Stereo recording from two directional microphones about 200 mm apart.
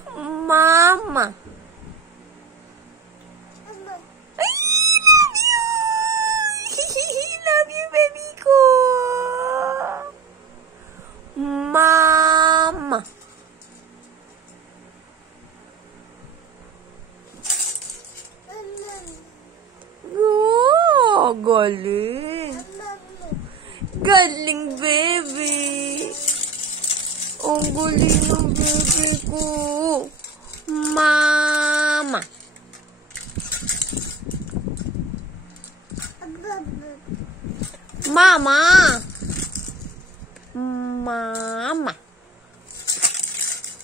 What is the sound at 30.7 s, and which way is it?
Speech, centre (ahead or behind).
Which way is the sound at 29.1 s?
20° right (ahead or behind).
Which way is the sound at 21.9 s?
30° right (ahead or behind).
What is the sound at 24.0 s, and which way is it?
Female singing, 25° right (ahead or behind).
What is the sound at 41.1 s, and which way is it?
A child's voice, centre (ahead or behind).